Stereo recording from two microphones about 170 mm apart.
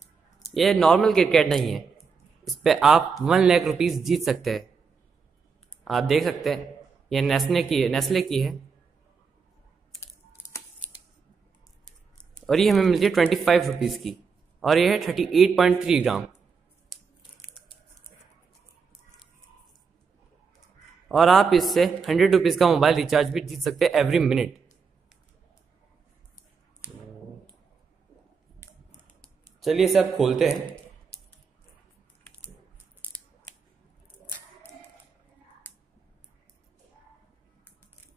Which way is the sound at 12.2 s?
Centre (ahead or behind).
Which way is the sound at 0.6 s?
Centre (ahead or behind).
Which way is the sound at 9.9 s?
15° left (ahead or behind).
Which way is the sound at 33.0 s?
10° left (ahead or behind).